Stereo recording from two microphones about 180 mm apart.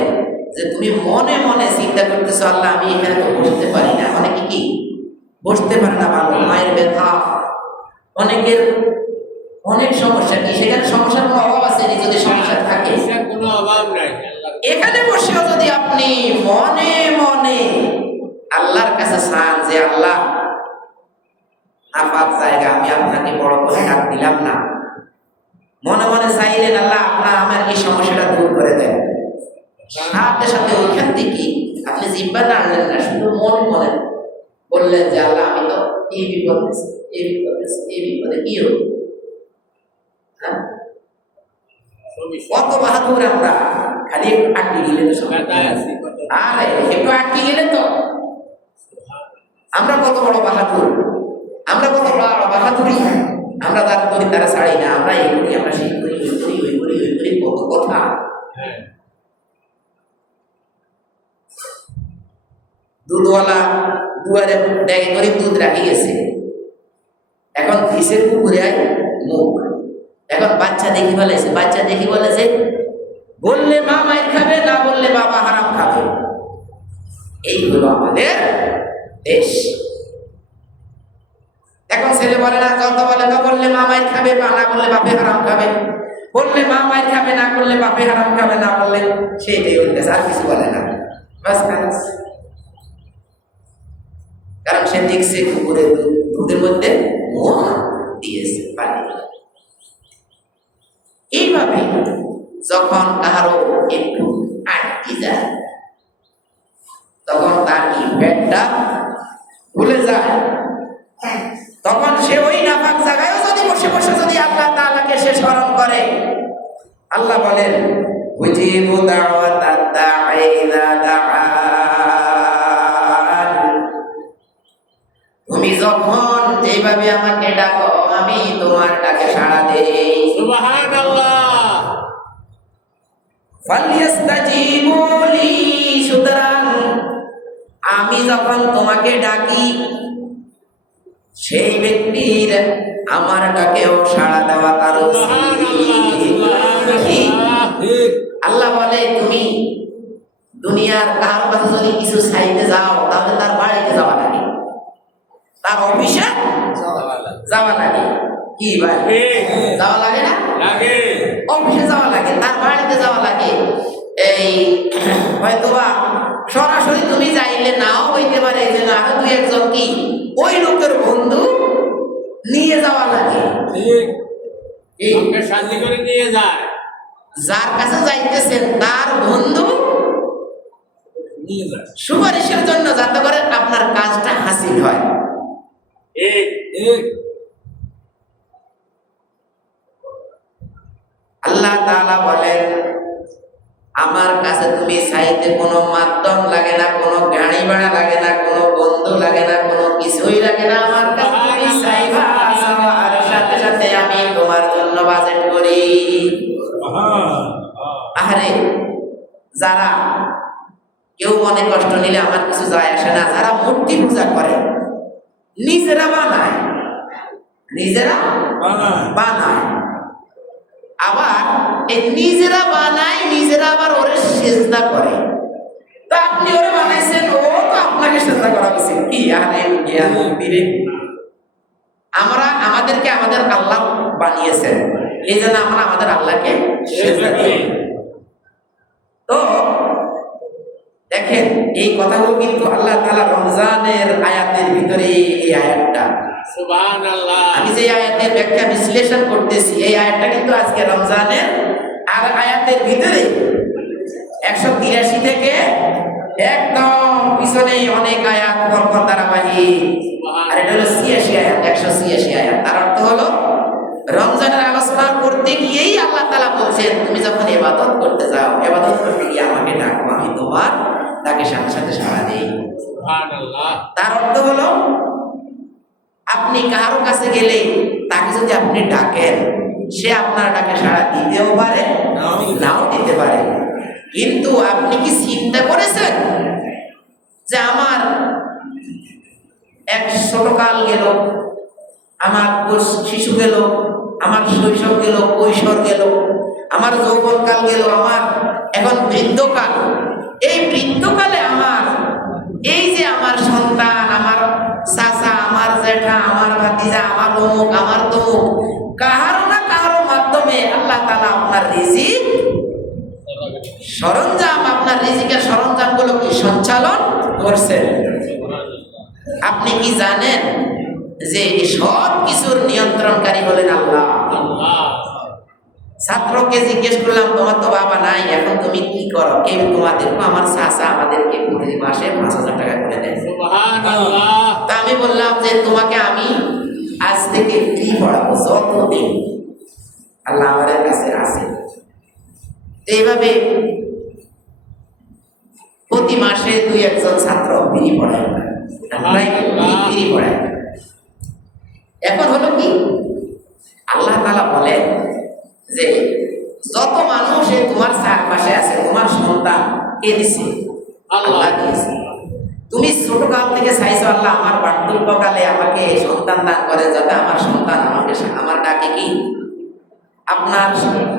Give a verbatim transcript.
যে তুমি মনে মনে চিন্তা করতেছো আল্লাহ আমি এখানে তো বসতে পারি না, অনেকে কি বসতে পারে না, ভালো মায়ের ব্যথা, অনেকের অনেক সমস্যা, কি সেখানে সমস্যার কোনো অভাব আছে? যদি সমস্যা থাকে কোনো অভাব নাই, এখানে বসেও যদি আপনি মনে মনে আল্লাহর কাছে চান যে আল্লাহ আপাত জায়গা আমি আপনাকে বড় করে ডাক দিলাম না, মনে মনে চাইলেন আল্লাহ আপনার আমার এই সমস্যাটা দূর করে দেন, সাথে সাথে ওইখান থেকে আপনি জিব্বা না আনলেন না, শুধু মনে মনে বললেন যে আল্লাহ আমি তো এই বিপদ এই বিপদ এই বিপদে কি হোক। হ্যাঁ কত বাহাদুর আমরা, খালি একটু আটকে গেলে তো আরে একটু আটকে গেলে তো আমরা কত বড় বাহাদুর, আমরা কত বড় বাহাদুরি, আমরা তার করি তারা ছাড়ি না, আমরা এই করি আমরা সেই করি ওই করি ওই করি ওই করি কত কথা। দুধওয়ালা দুয়ারে ব্যাগে করে দুধ রাখি গেছে, এখন ভিসে পুকুরে আয় মুখ, এখন বাচ্চা দেখি বলেছে, বাচ্চা দেখি বলেছে বললে মা মায়ের খাবে, না বললে বাবা হারাম খাবে। এই হলো আমাদের দেশ। এখন ছেলে বলে না যত বলে তো বললে মা মায়ের খাবে, বা না বললে বাপে হারাম খাবে, বললে মা মায়ের খাবে, না করলে বাপে হারাম খাবে, না বললে সেইটাই বলতেছে, আর কিছু বলে না। কারণ সে দেখছে কুকুরের দুধের মধ্যে মন দিয়েছে পানি। এইভাবে যখন কারো একটু আটকে যায় তখন তার কি পেটটা ভুলে যায়, তখন সে ওই নাপাক জায়গায় যদি বসে বসে যদি আল্লাহ তাআলাকে সে স্মরণ করে, আল্লাহ বলেন উজিবু দাওয়াতাদ দাঈ ইযা দাআন, তুমি যখন যেভাবে আমাকে ডাকো আমি তোমার ডাকে সাড়া দেই। সুবহানাল্লাহ। ফালইস্তাজিবু লি, সুতরাং আমি যখন তোমাকে ডাকি সেই ব্যক্তির আমার ডাকেও সাড়া দেওয়া তার আল্লাহ বলে তুমি দুনিয়ার কার কাছে যদি কিছু চাইতে যাও তাহলে তার বাড়িতে যাওয়া লাগে, তার অফিসে যাওয়া লাগে, কি ভাই যাওয়া লাগে না? লাগে। অফিসে যাওয়া লাগে, তার বাড়িতে যাওয়া লাগে। এই হয়তোবা সরাসরি তুমি চাইলে নাও হইতে পারে যে না আরো দুই একজন কি ওই লোকের বন্ধু নিয়ে যাওয়া লাগে, সাথে করে নিয়ে যায়, যার কাছে যাইতেছেন তার বন্ধু সুপারিশের জন্য, যাতে করে আপনার কাজটা হাসিল হয়। আল্লাহ তাআলা বলেন, আমার কাছে তুমি চাইতে কোনো মাধ্যম লাগে না, কোনো গাড়ি ভাড়া লাগে না, কোনো বন্ধু লাগে না, কোনো কিছুই লাগে না। আমার কাছে তুমি চাইবা, আর সাথে সাথে আমি তোমার জন্য বাজেট করি। আরে যারা কেউ মনে কষ্ট নিলে আমার কিছু যায় আসে না, যারা মূর্তি পূজা করে, নিজেরা বানায় নিজেরা বানায় আবার এই নিজেরা বানায় নিজেরা আবার ওরে সেজদা করে। তো আপনি ওরে বানাইছেন, ও তো আপনাকে সেজদা করা উচিত। কি আরে জ্ঞান দিলে আমরা আমাদেরকে আমাদের আল্লাহ বানিয়েছেন, এই জন্য আমরা আমাদের আল্লাহকে সেজদা করি। তো দেখেন এই কথাগুলো কিন্তু আল্লাহ তাআলা রমজানের আয়াতের ভিতরে, এই আয়াতটা সুবহানাল্লাহ, আমি যে আয়াতের ব্যাখ্যা বিশ্লেষণ করতেছি এই আয়াতটা কিন্তু আজকে রমজানের আর আয়াতের ভিতরে একশো তিরাশি থেকে একদম পিছনে অনেক আয়াত পরপর ধারাবাহিক, আর এটা হলো ছিয়াশি আয়াত, একশো ছিয়াশি আয়াত। তার অর্থ হলো রমজানের আলোচনা করতে গিয়েই আল্লাহ তাআলা বলছেন, তুমি যখন ইবাদত করতে যাও, ইবাদত করতে গিয়ে আমাকে ডাকো, আমি তোমার তাকে সাথে সাথে সাড়া দেই। সুবহানাল্লাহ। তার অর্থ হলো আপনি কারো কাছে গেলে তাকে যদি আপনি ডাকেন, সে আপনার ডাকে সাড়া দিতেও পারে, নাও দিতে পারে। কিন্তু আপনি কি চিন্তা করেছেন যে আমার এক ছোটকাল গেল, আমার শিশু গেল, আমার শৈশব গেল, কৈশোর গেল, আমার যৌবনকাল গেল, আমার এখন বৃদ্ধকাল, এই বৃদ্ধকালে আমার এই যে আমার সন্তান, আমার চাচা, আমার জ্যাঠা, আমার ভাতিজা, আমার অমুক, আমার তমুক, কাহারো না কাহারো মাধ্যমে আল্লাহ তাআলা আপনার রিজিক সরঞ্জাম, আপনার রিজিকের সরঞ্জামগুলো কি সঞ্চালন করছেন। আপনি কি জানেন যে সব কিছুর নিয়ন্ত্রণকারী হলেন আল্লাহ। ছাত্রকে জিজ্ঞেস করলাম, তোমার তো বাবা নাই, এখন তুমি কি করো? কেউ তোমাদের, আমার চাচা আমাদেরকে প্রতি মাসে পাঁচ হাজার টাকা করে দেয়। তা আমি বললাম যে তোমাকে আমি আজ থেকে ফ্রি পড়াবো যতদিন আল্লাহ আমাদের কাছে আছে। এইভাবে প্রতি মাসে দুই একজন ছাত্র ফ্রি পড়ায়, ফ্রি পড়ায়। এখন হলো কি, আল্লাহ তাআলা বলেন যে যত মানুষ তোমার চারপাশে আছে, তোমার সন্তান কে দিছে? আল্লাহ দিয়েছে। তুমি ছোট কাল থেকে চাইছো আল্লাহ আমার বার্ধক্যকালে আমাকে সন্তান দান করে, যাতে আমার সন্তান আমাকে আমার ডাকে কি আপনার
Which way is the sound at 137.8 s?
10° left (ahead or behind).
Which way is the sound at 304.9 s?
Centre (ahead or behind).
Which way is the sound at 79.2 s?
Centre (ahead or behind).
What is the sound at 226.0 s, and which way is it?
Singing, 10° left (ahead or behind).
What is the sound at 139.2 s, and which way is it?
Music, 15° left (ahead or behind).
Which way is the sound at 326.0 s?
5° left (ahead or behind).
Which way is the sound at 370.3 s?
10° left (ahead or behind).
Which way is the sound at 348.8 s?
10° left (ahead or behind).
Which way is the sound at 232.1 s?
5° right (ahead or behind).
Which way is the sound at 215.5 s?
5° left (ahead or behind).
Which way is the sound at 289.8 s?
10° left (ahead or behind).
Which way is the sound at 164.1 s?
Centre (ahead or behind).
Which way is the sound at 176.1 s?
40° left (ahead or behind).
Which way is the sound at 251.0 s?
10° left (ahead or behind).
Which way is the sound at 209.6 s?
10° left (ahead or behind).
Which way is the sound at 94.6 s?
Centre (ahead or behind).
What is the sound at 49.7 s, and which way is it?
A woman's voice, 10° left (ahead or behind).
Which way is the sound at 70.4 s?
Centre (ahead or behind).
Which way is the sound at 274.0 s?
10° left (ahead or behind).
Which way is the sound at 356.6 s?
5° left (ahead or behind).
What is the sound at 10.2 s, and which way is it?
A woman's voice, 20° left (ahead or behind).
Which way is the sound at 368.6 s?
Centre (ahead or behind).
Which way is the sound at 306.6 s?
15° left (ahead or behind).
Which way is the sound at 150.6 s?
10° right (ahead or behind).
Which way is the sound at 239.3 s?
10° left (ahead or behind).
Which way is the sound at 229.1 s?
10° left (ahead or behind).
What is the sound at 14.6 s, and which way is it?
A woman's voice, 5° left (ahead or behind).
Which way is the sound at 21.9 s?
5° left (ahead or behind).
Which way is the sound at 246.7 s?
40° left (ahead or behind).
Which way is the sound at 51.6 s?
Centre (ahead or behind).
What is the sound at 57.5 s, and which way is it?
A woman's voice, centre (ahead or behind).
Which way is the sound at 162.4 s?
5° left (ahead or behind).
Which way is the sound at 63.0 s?
5° left (ahead or behind).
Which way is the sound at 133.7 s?
10° left (ahead or behind).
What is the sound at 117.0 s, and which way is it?
A woman's voice, 15° left (ahead or behind).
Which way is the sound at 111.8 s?
10° left (ahead or behind).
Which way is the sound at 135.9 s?
10° left (ahead or behind).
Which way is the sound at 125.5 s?
5° left (ahead or behind).